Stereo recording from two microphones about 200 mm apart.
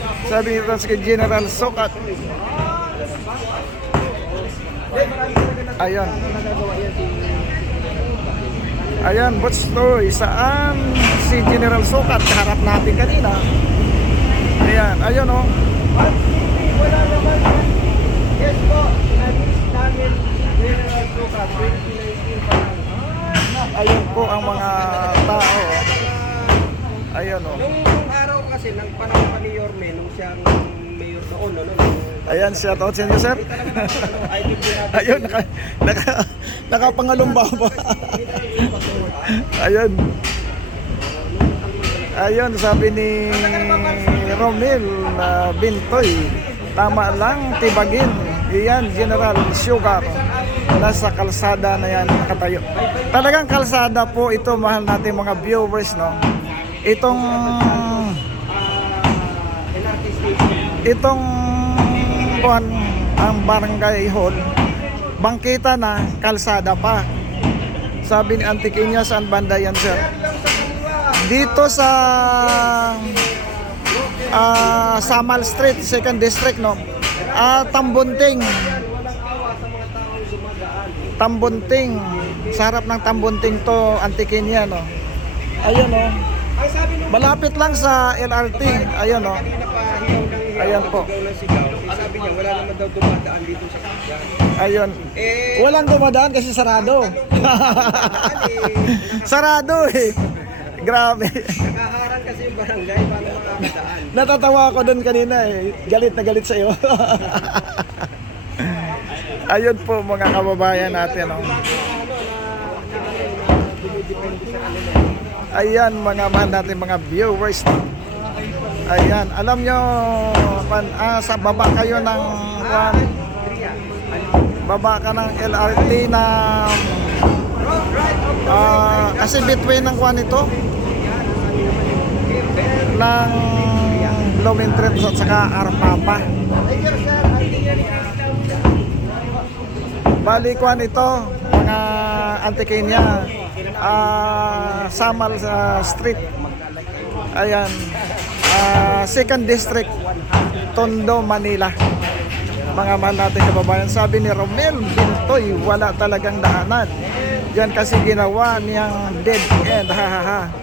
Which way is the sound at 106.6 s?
30° right (ahead or behind).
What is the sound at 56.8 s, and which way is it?
Speech, 15° right (ahead or behind).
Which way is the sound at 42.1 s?
15° right (ahead or behind).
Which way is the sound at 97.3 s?
30° right (ahead or behind).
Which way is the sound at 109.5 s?
10° right (ahead or behind).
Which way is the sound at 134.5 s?
15° right (ahead or behind).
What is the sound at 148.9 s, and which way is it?
Speech, 15° right (ahead or behind).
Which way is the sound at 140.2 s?
10° right (ahead or behind).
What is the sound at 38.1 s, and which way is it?
Speech, 55° right (ahead or behind).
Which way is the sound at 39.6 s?
10° right (ahead or behind).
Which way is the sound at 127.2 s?
30° left (ahead or behind).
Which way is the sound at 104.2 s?
30° right (ahead or behind).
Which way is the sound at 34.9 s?
5° right (ahead or behind).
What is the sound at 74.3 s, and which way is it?
A man's voice, 15° right (ahead or behind).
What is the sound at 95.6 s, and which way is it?
Speech, 35° right (ahead or behind).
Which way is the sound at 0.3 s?
5° right (ahead or behind).